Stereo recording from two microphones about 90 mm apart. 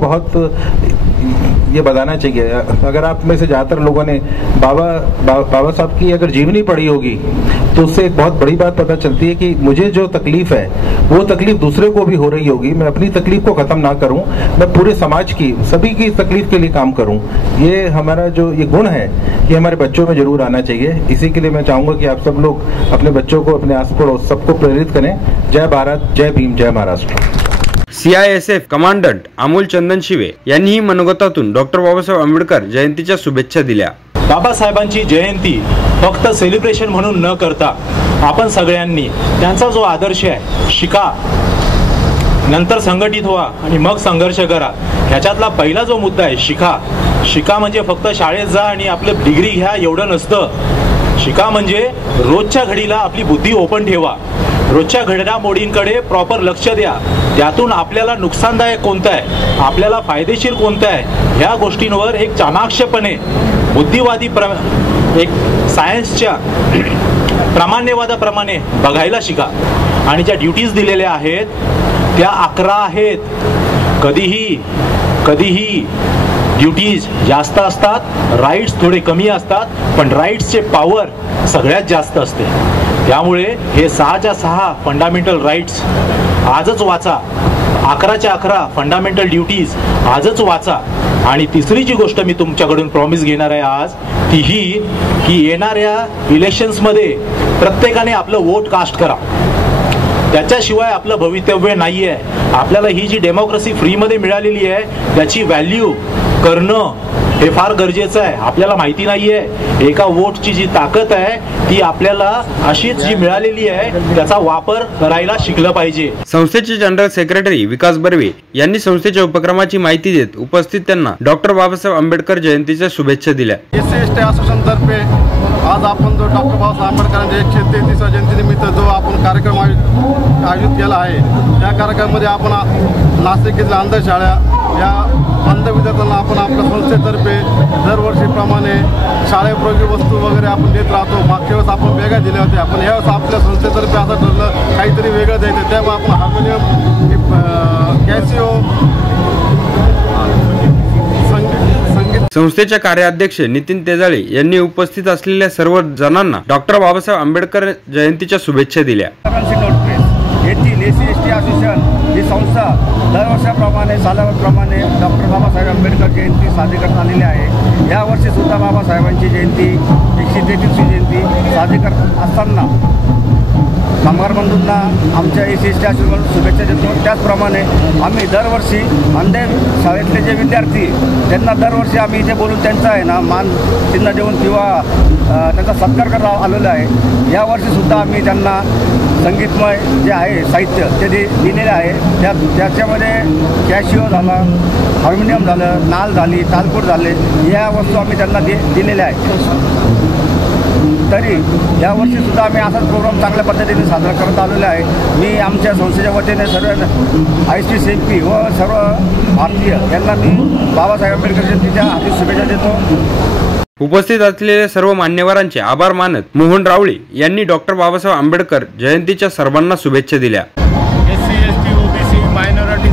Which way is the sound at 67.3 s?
15° left (ahead or behind).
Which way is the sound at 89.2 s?
20° left (ahead or behind).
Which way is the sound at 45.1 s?
15° left (ahead or behind).